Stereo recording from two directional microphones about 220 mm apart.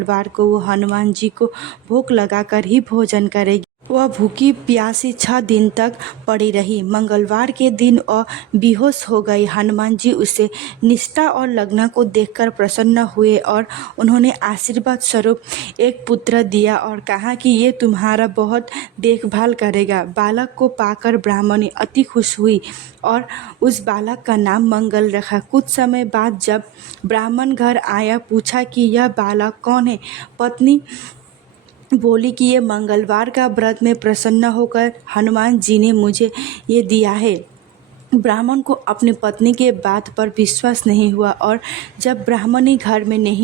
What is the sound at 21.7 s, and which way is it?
Speech, 55° right (ahead or behind).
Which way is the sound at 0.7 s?
55° right (ahead or behind).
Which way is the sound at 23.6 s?
55° right (ahead or behind).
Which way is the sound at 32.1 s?
55° right (ahead or behind).